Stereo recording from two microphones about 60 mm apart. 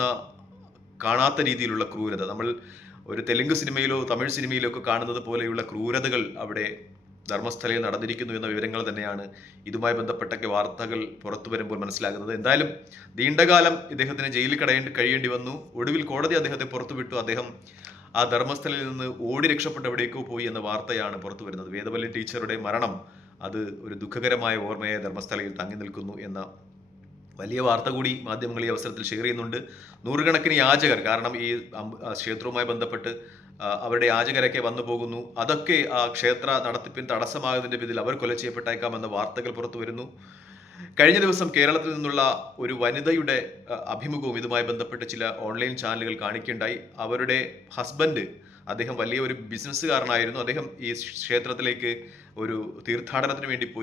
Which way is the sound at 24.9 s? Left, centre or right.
Right.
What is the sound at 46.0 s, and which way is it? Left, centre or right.
Speech, centre.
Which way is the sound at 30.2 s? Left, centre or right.
Right.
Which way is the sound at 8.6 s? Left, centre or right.
Right.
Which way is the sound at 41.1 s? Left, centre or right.
Right.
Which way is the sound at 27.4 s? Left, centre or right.
Right.